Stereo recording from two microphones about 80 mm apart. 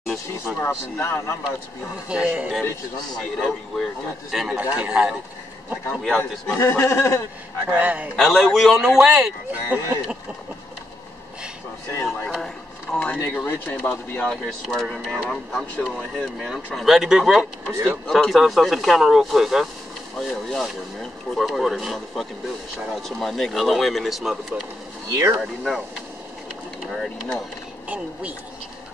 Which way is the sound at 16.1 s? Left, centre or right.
Centre.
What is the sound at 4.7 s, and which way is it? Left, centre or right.
Speech, centre.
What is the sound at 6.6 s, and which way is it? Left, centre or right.
Speech, left.